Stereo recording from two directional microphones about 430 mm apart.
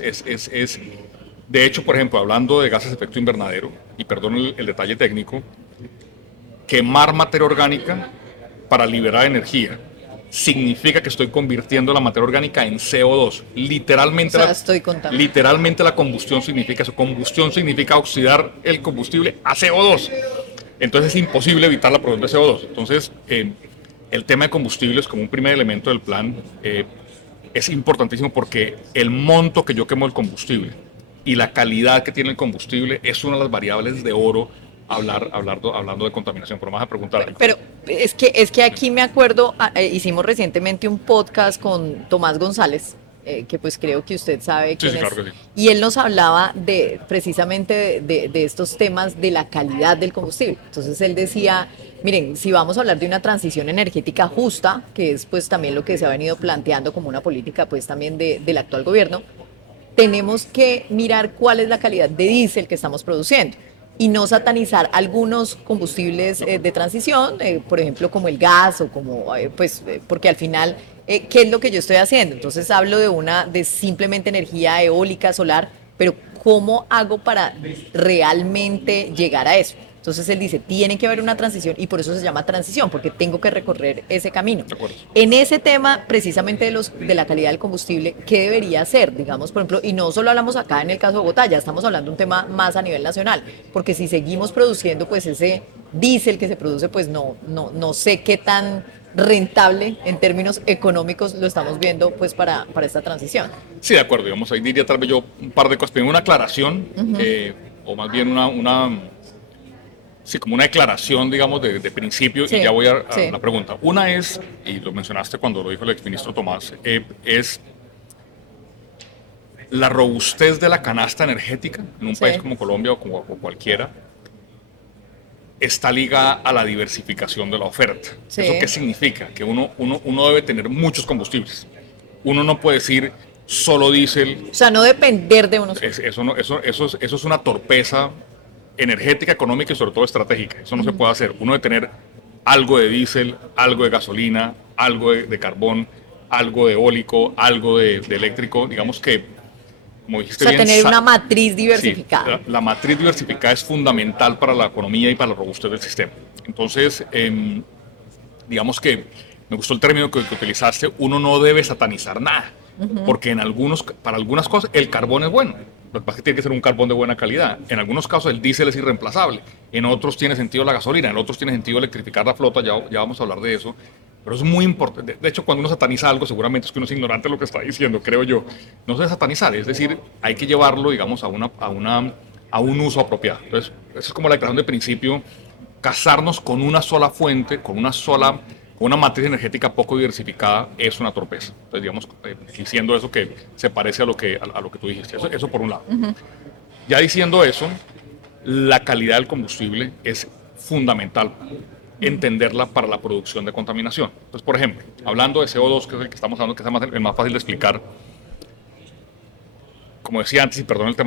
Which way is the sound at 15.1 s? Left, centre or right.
Left.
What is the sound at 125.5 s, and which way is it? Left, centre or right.
A man's voice, left.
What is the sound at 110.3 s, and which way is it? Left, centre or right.
Speech, left.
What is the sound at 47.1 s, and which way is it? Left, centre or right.
A woman's voice, right.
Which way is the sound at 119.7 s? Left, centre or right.
Left.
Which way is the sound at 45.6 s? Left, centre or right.
Right.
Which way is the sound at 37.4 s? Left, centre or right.
Right.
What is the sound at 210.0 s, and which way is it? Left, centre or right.
A man's voice, left.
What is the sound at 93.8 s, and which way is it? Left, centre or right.
Speech, right.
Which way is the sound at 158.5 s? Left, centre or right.
Left.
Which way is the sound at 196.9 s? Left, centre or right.
Left.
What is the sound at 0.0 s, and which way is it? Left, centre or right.
Speech, left.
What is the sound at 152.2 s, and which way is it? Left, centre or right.
Speech, left.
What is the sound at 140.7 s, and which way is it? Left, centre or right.
Speech, left.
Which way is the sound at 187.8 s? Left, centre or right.
Left.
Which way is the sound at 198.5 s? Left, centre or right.
Left.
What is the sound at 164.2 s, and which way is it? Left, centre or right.
A man's voice, left.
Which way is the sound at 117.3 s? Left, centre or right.
Left.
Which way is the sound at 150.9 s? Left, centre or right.
Right.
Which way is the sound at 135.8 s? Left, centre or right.
Left.